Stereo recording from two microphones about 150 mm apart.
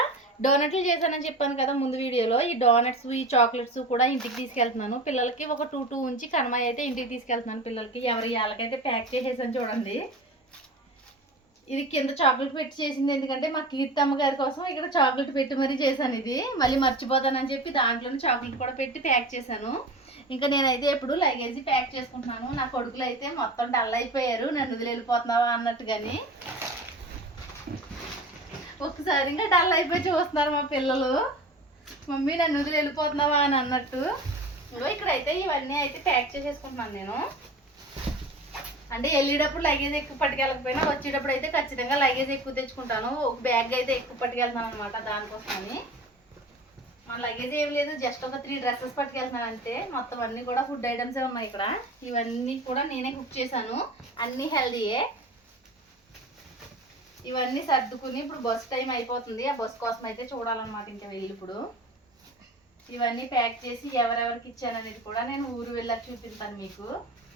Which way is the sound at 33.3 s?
40° left (ahead or behind).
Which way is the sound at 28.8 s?
25° left (ahead or behind).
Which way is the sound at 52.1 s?
45° left (ahead or behind).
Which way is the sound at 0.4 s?
50° left (ahead or behind).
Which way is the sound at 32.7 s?
30° left (ahead or behind).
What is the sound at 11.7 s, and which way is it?
A woman's voice, 45° left (ahead or behind).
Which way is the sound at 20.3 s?
30° left (ahead or behind).